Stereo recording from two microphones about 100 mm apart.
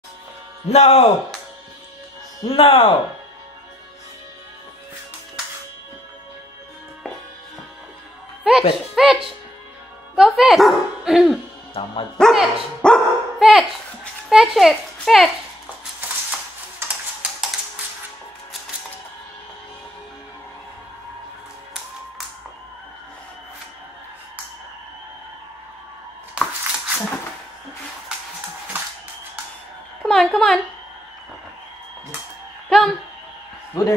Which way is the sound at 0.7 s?
90° left.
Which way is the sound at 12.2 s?
5° left (ahead or behind).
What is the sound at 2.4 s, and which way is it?
Speech, 75° left (ahead or behind).